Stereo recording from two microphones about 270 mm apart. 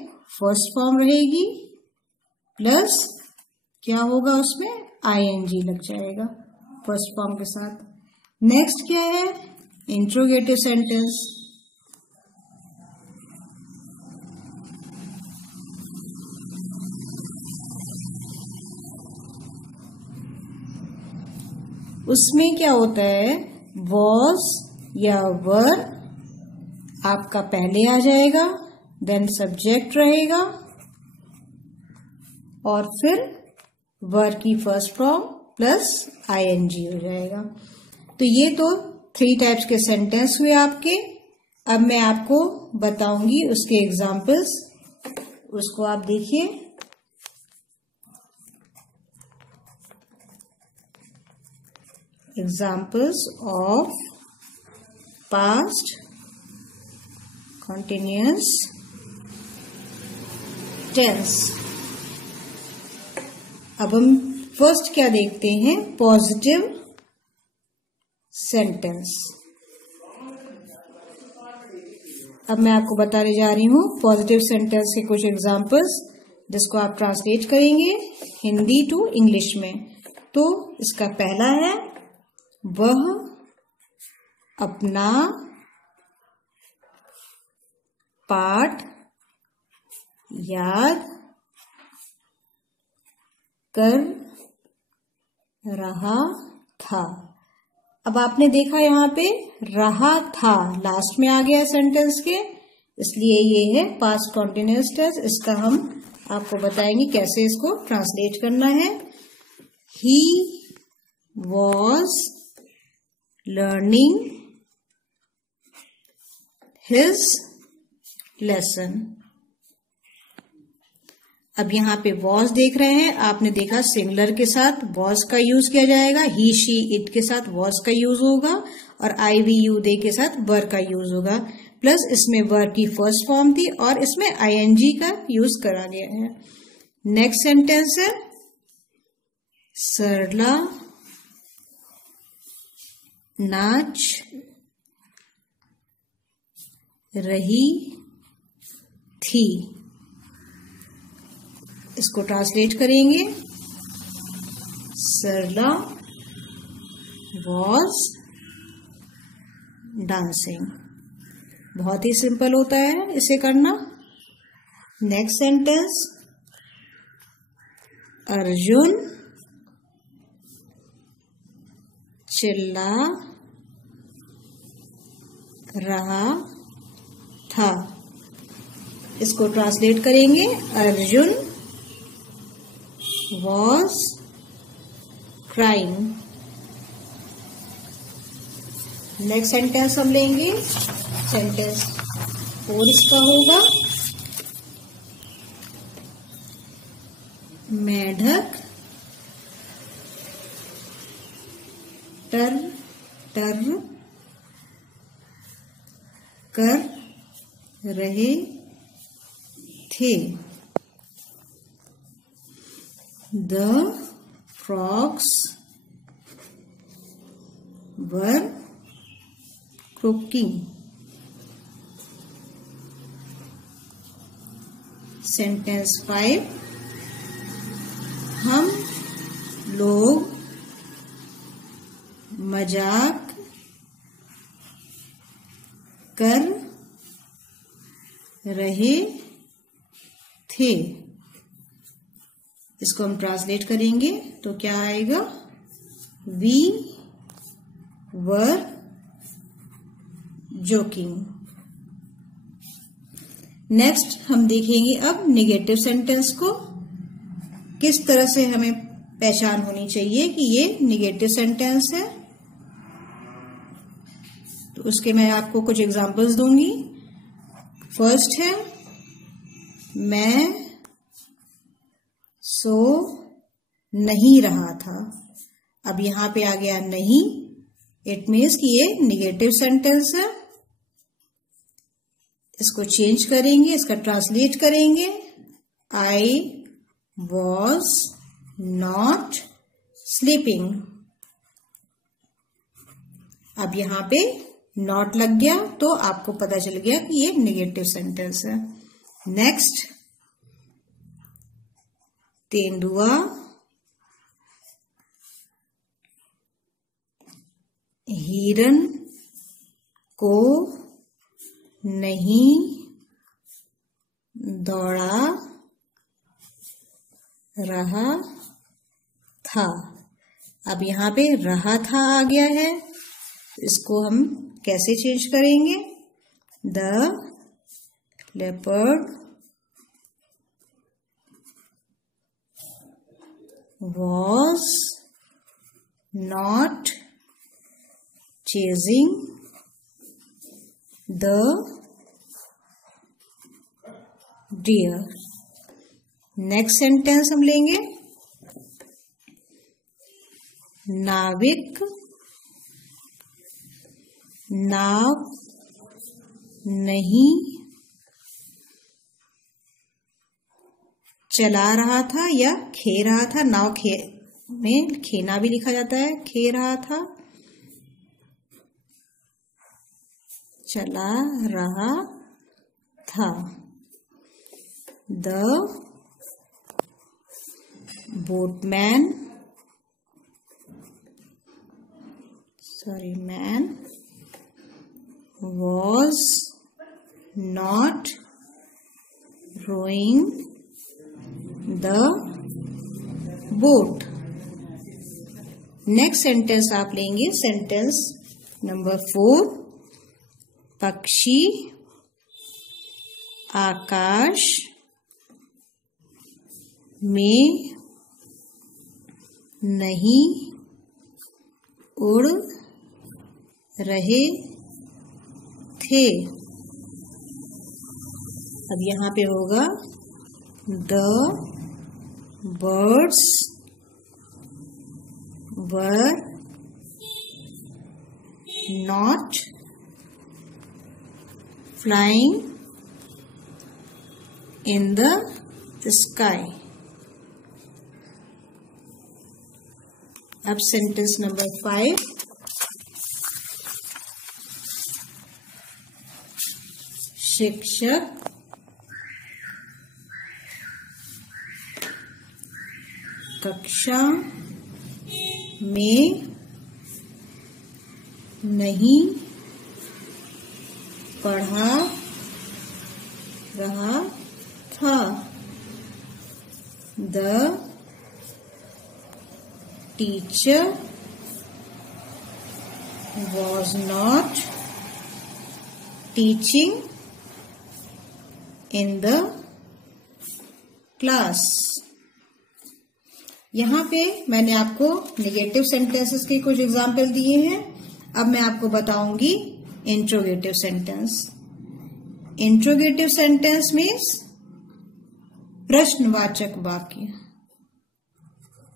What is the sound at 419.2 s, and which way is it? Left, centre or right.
A woman's voice, left.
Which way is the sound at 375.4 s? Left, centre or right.
Left.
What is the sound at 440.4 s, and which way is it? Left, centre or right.
A woman's voice, left.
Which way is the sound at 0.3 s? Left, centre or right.
Centre.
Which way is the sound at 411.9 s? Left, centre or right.
Left.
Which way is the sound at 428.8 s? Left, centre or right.
Left.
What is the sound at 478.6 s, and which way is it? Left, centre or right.
A woman's voice, left.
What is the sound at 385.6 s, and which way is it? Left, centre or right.
A woman's voice, left.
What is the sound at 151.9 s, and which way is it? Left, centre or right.
Speech, left.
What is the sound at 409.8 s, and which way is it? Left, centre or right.
A woman's voice, left.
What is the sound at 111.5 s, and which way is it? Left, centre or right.
Speech, left.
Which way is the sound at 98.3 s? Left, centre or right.
Left.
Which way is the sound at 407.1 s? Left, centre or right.
Left.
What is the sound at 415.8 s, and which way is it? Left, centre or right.
A woman's voice, left.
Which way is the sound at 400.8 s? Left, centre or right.
Left.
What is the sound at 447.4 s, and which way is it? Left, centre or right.
A woman's voice, left.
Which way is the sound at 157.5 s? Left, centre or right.
Left.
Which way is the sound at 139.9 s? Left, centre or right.
Left.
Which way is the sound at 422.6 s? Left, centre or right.
Left.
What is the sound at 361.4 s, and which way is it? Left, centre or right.
A woman's voice, left.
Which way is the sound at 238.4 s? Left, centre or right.
Left.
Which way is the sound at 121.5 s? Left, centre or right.
Left.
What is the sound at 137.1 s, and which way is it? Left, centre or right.
A woman's voice, left.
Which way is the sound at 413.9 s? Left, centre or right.
Left.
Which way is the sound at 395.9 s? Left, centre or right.
Left.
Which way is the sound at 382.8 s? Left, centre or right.
Left.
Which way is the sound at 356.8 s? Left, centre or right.
Left.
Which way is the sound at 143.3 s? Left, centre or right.
Left.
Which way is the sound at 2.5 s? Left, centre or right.
Centre.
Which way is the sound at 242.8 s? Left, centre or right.
Left.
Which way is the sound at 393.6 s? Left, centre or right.
Left.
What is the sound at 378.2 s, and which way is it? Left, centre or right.
A woman's voice, left.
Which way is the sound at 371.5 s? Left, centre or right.
Left.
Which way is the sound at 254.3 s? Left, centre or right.
Left.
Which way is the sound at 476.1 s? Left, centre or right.
Left.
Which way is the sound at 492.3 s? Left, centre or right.
Left.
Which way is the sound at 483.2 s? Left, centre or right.
Centre.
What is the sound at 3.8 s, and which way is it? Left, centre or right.
A woman's voice, centre.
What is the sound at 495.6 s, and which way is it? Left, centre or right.
A woman's voice, centre.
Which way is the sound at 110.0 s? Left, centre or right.
Left.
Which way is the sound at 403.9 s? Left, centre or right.
Left.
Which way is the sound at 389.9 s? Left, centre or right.
Left.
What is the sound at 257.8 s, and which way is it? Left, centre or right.
A woman's voice, left.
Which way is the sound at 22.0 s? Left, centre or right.
Left.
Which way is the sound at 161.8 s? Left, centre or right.
Left.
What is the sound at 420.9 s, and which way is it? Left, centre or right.
A woman's voice, left.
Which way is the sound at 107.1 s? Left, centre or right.
Left.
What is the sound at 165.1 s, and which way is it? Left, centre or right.
Speech, left.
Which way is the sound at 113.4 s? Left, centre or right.
Left.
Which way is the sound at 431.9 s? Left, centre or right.
Left.